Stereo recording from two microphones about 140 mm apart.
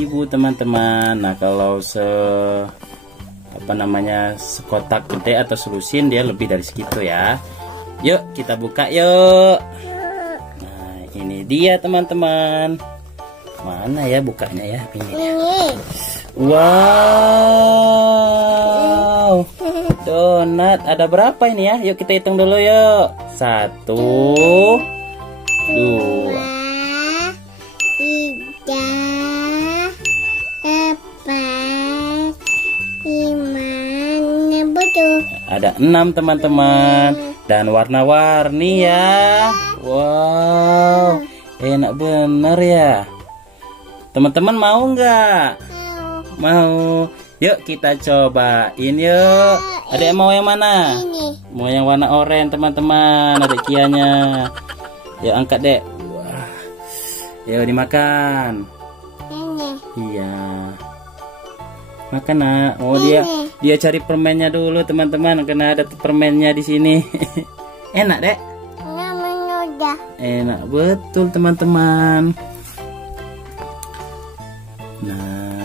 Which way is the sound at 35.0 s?
55° left (ahead or behind).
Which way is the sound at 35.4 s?
45° right (ahead or behind).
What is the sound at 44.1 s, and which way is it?
Speech, 45° right (ahead or behind).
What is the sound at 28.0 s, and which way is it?
Music, 60° left (ahead or behind).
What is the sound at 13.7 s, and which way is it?
Speech, 70° right (ahead or behind).